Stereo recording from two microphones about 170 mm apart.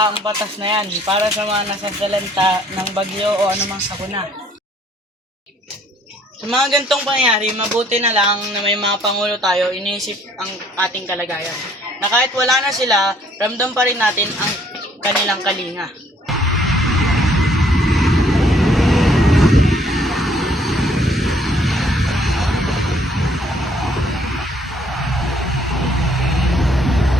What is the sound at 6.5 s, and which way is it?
Speech, centre (ahead or behind).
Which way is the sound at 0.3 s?
30° right (ahead or behind).